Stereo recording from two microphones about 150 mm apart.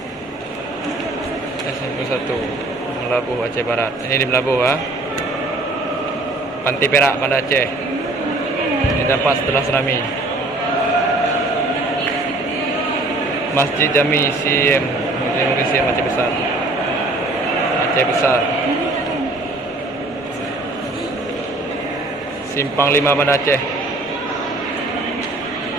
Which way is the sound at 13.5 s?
15° left (ahead or behind).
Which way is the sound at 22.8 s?
15° left (ahead or behind).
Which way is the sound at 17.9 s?
15° left (ahead or behind).